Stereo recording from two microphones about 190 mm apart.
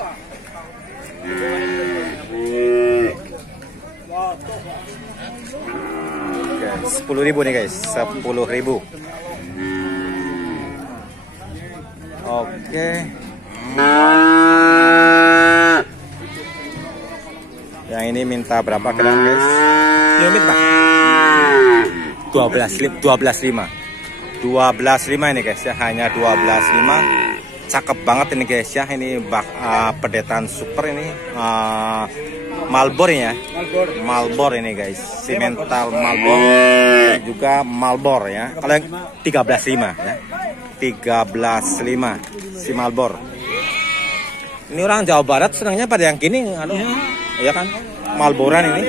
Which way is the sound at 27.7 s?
5° right (ahead or behind).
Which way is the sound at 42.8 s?
15° right (ahead or behind).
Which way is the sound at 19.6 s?
25° left (ahead or behind).